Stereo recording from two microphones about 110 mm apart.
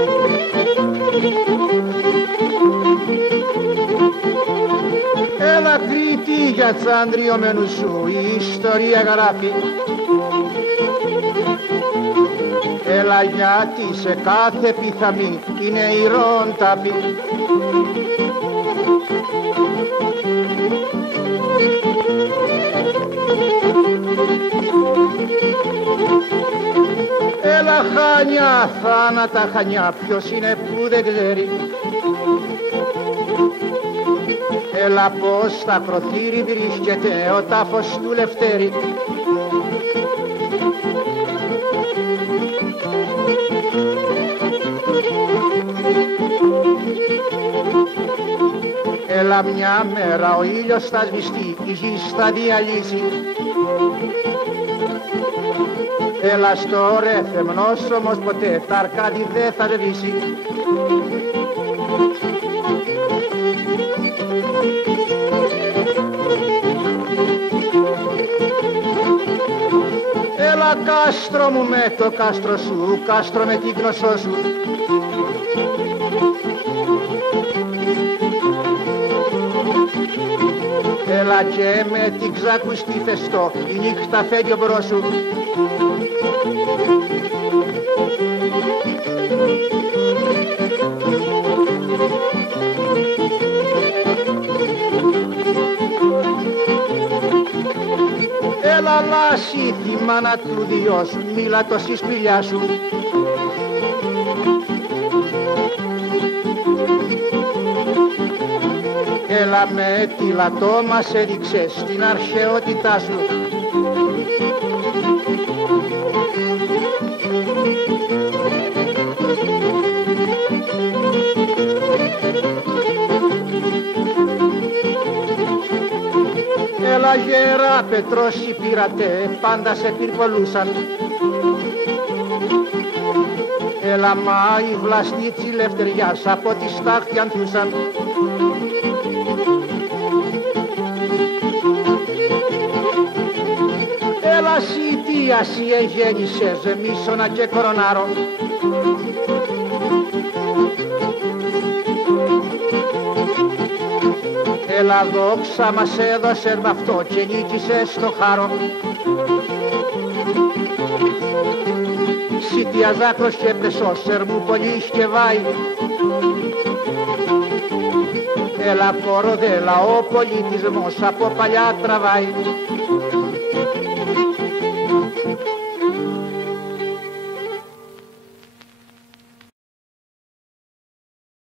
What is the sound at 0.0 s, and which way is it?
Music, 40° left (ahead or behind).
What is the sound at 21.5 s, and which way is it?
Music, 45° left (ahead or behind).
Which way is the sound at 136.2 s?
45° left (ahead or behind).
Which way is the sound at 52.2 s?
40° left (ahead or behind).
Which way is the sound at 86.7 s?
40° left (ahead or behind).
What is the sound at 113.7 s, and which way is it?
Music, 45° left (ahead or behind).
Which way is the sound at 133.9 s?
45° left (ahead or behind).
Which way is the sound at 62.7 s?
40° left (ahead or behind).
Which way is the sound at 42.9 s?
45° left (ahead or behind).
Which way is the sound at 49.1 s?
40° left (ahead or behind).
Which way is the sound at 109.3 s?
45° left (ahead or behind).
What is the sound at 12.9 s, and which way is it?
A man's voice, 45° left (ahead or behind).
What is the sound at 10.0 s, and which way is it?
Violin, 45° left (ahead or behind).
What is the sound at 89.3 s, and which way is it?
Music, 45° left (ahead or behind).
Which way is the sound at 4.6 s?
45° left (ahead or behind).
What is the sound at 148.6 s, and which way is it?
Violin, 40° left (ahead or behind).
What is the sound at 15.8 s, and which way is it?
Music, 40° left (ahead or behind).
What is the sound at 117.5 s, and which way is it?
Music, 40° left (ahead or behind).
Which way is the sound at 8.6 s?
40° left (ahead or behind).